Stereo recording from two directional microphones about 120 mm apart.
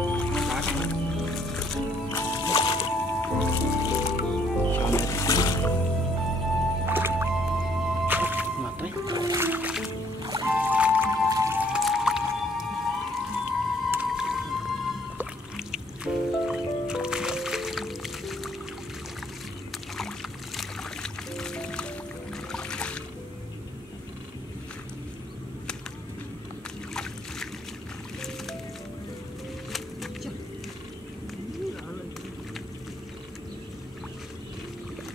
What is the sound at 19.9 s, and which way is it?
Music, centre (ahead or behind).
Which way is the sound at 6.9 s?
20° right (ahead or behind).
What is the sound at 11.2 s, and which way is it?
Music, 30° right (ahead or behind).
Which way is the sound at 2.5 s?
40° left (ahead or behind).